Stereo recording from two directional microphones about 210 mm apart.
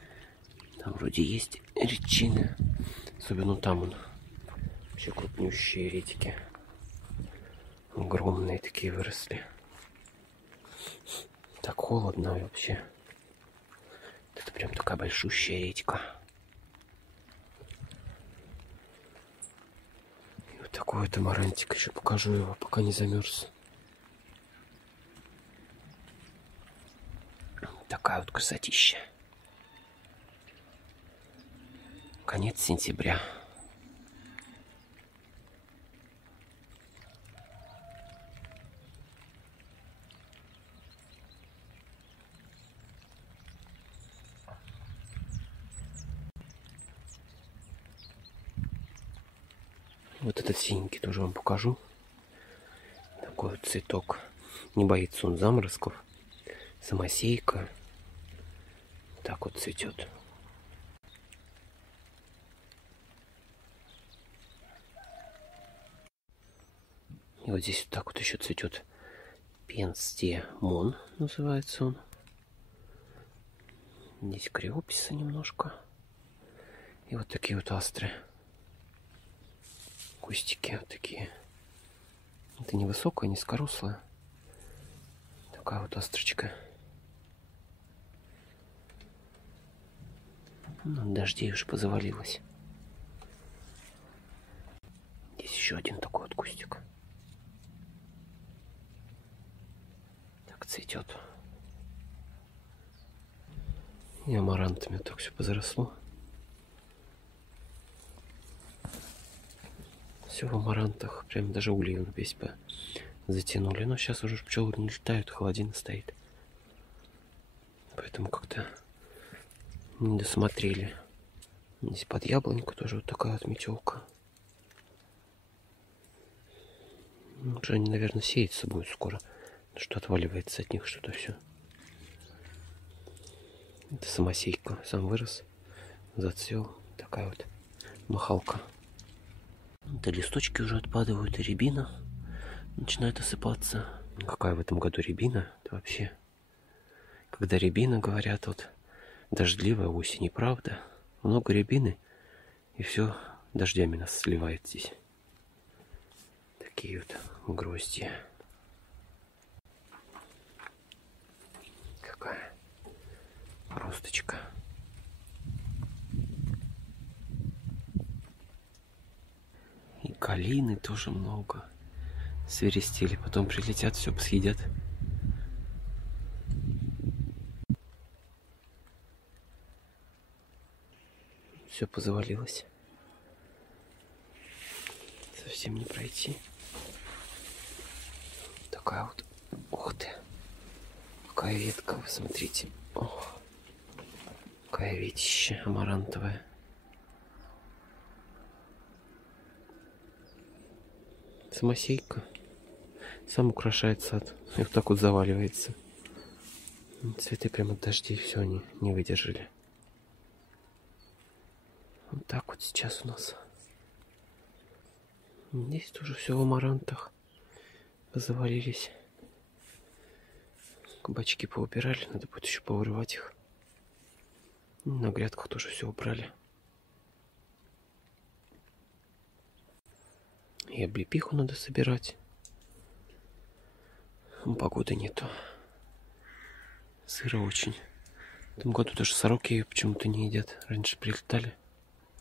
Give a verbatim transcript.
Там вроде есть редчины. Особенно там он. Вообще крупнющие редики. Огромные такие выросли. Так холодно вообще. Это прям такая большущая редька. И вот такой вот амарантик. Еще покажу его, пока не замерз. Такая вот красотища. Конец сентября. Вот этот синенький тоже вам покажу. Такой вот цветок. Не боится он заморозков. Самосейка. Так вот цветет. И вот здесь вот так вот еще цветет пенстемон, называется он. Здесь криописа немножко. И вот такие вот астры. Кустики вот такие. Это не высокая, низкорослая. Такая вот астрочка. Ну, дождей уж позавалилось. Здесь еще один такой вот кустик. Так цветет. И амарантами так все позаросло. Все в амарантах. Прям даже улей весь бы затянули. Но сейчас уже пчелы не летают, холодина стоит. Поэтому как-то не досмотрели. Здесь под яблоньку тоже вот такая вот метелка. Уже они, наверное, сеяться будут скоро. Что отваливается от них что-то все. Это самосейка. Сам вырос, зацвел. Такая вот махалка. Это листочки уже отпадают, и рябина начинает осыпаться. Какая в этом году рябина? Это вообще, когда рябина, говорят, вот дождливая осень, и правда. Много рябины, и все дождями нас сливает здесь. Такие вот грозди. Какая росточка. И калины тоже много. Свиристели. Потом прилетят, все съедят. Все позавалилось. Совсем не пройти. Такая вот. Ух ты. Какая ветка, вы смотрите. Ох. Какая ветища амарантовая. Самосейка. Сам украшает сад. И вот так вот заваливается. Цветы прямо от дождей все они не выдержали. Вот так вот сейчас у нас. Здесь тоже все в амарантах. Завалились. Кабачки поубирали. Надо будет еще повырывать их. На грядках тоже все убрали. И облепиху надо собирать. Погоды нету. Сыро очень. В этом году даже сороки ее почему-то не едят. Раньше прилетали.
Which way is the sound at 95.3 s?
5° left (ahead or behind).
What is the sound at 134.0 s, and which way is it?
Speech, centre (ahead or behind).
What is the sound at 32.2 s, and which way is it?
Speech, centre (ahead or behind).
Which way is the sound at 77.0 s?
5° left (ahead or behind).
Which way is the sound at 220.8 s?
Centre (ahead or behind).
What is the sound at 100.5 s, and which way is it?
Whispering, 5° left (ahead or behind).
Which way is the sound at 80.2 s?
5° left (ahead or behind).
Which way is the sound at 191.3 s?
5° left (ahead or behind).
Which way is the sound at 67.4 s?
Centre (ahead or behind).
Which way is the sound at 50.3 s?
5° left (ahead or behind).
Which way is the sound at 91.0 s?
5° left (ahead or behind).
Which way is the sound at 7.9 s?
Centre (ahead or behind).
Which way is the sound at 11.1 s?
20° left (ahead or behind).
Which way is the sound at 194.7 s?
Centre (ahead or behind).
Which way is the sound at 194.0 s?
5° right (ahead or behind).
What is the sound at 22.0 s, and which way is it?
Speech, 20° left (ahead or behind).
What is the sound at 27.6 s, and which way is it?
Speech, centre (ahead or behind).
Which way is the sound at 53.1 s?
5° left (ahead or behind).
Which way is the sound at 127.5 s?
5° left (ahead or behind).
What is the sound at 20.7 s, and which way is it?
Speech, 5° left (ahead or behind).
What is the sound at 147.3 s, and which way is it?
Speech, 5° left (ahead or behind).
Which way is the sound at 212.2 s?
5° left (ahead or behind).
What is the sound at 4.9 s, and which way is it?
Speech, 20° right (ahead or behind).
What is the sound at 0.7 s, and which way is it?
Speech, 5° left (ahead or behind).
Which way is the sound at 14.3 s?
5° left (ahead or behind).